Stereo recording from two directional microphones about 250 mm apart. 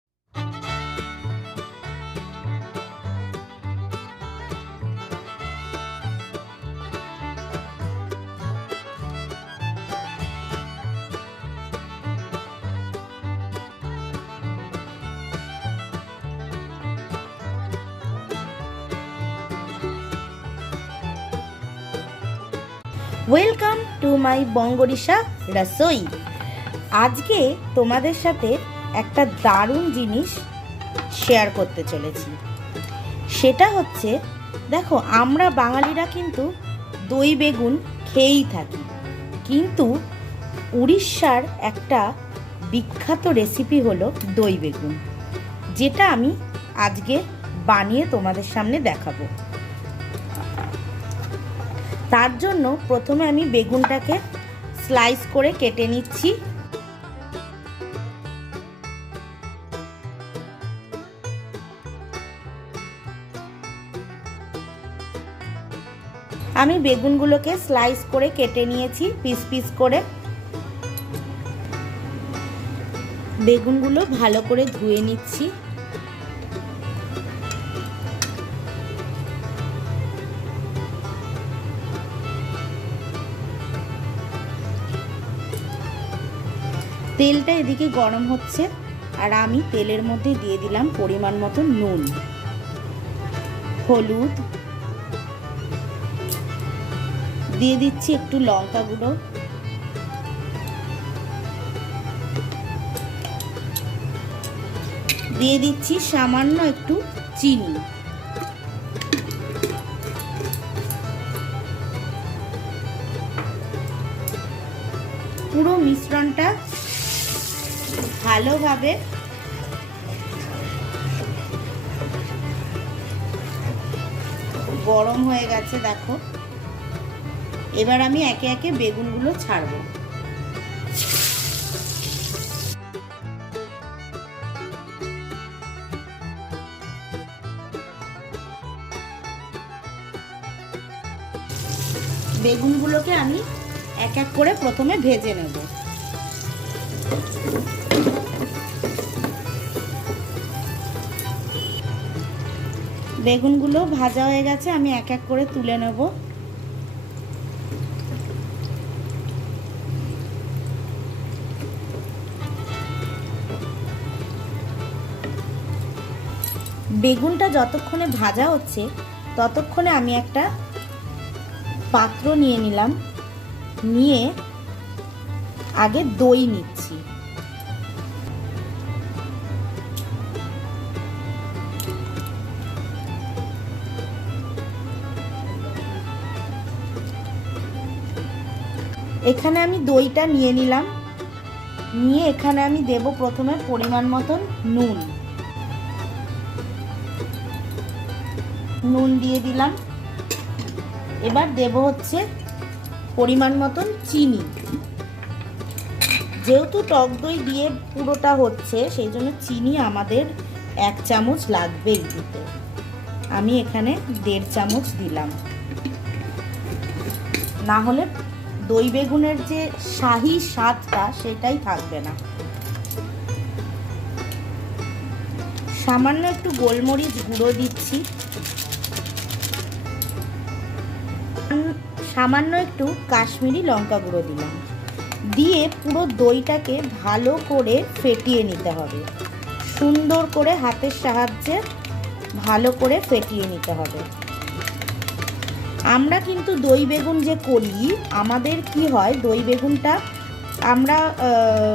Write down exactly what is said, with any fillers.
Welcome to my বঙ্গরিসা Rasoi. আজকে তোমাদের সাথে একটা দারুণ জিনিস শেয়ার করতে চলেছি। সেটা হচ্ছে, দেখো আমরা বাঙালিরা কিন্তু দই বেগুন খেয়েই থাকি, কিন্তু উড়িষ্যার একটা বিখ্যাত রেসিপি হলো দই বেগুন, যেটা আমি আজকে বানিয়ে তোমাদের সামনে দেখাবো। তার জন্য প্রথমে আমি বেগুনটাকে স্লাইস করে কেটে নিচ্ছি। আমি বেগুনগুলোকে স্লাইস করে কেটে নিয়েছি পিস পিস করে। বেগুনগুলো ভালো করে ধুয়ে নিচ্ছি। তেলটা এদিকে গরম হচ্ছে, আর আমি তেলের মধ্যে দিয়ে দিলাম পরিমাণ মতো নুন, হলুদ, দিয়ে দিচ্ছি একটু লঙ্কা গুঁড়ো, দিয়ে দিচ্ছি সামান্য একটু চিনি, পুরো মিশ্রণটা ভালোভাবে গরম হয়ে গেছে। দেখো, এবার আমি একে একে বেগুনগুলো ছাড়বো। বেগুনগুলোকে আমি এক এক করে প্রথমে ভেজে নেব। বেগুনগুলো ভাজা হয়ে গেছে, আমি এক এক করে তুলে নেব। বেগুনটা যতক্ষণে ভাজা হচ্ছে ততক্ষণে আমি একটা পাত্র নিয়ে নিলাম, নিয়ে আগে দই নিচ্ছি। এখানে আমি দইটা নিয়ে নিলাম, নিয়ে এখানে আমি দেব প্রথমে পরিমাণ মতন নুন। নুন দিয়ে দিলাম। এবার দেব হচ্ছে পরিমাণ মতন চিনি। যেহেতু টক দই দিয়ে পুরোটা হচ্ছে, সেই জন্য চিনি আমাদের এক চামচ লাগবেই দিতে। আমি এখানে দেড় চামচ দিলাম, না হলে দই বেগুনের যে শাহি স্বাদটা সেটাই থাকবে না। সামান্য একটু গোলমরিচ গুঁড়ো দিচ্ছি, সামান্য একটু কাশ্মীরি লঙ্কা গুঁড়ো দিলাম, দিয়ে পুরো দইটাকে ভালো করে ফেটিয়ে নিতে হবে। সুন্দর করে হাতের সাহায্যে ভালো করে ফেটিয়ে নিতে হবে। আমরা কিন্তু দই বেগুন যে করি, আমাদের কি হয়, দই বেগুনটা আমরা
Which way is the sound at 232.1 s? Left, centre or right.
Centre.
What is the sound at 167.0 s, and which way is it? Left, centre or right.
Speech, centre.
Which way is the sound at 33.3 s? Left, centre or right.
Centre.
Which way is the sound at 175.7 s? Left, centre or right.
Centre.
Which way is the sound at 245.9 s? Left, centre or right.
Centre.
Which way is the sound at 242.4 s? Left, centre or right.
Centre.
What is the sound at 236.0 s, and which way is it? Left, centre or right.
Speech, centre.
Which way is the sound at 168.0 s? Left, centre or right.
Left.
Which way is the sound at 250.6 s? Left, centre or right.
Centre.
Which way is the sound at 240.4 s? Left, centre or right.
Centre.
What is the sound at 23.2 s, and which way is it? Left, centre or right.
Speech, centre.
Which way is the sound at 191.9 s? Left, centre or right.
Centre.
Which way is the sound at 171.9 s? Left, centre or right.
Centre.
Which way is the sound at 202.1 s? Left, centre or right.
Centre.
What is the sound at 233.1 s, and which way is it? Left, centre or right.
Speech, centre.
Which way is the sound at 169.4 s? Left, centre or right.
Centre.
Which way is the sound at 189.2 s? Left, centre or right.
Centre.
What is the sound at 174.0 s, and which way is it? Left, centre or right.
Speech, centre.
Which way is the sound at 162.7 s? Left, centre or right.
Centre.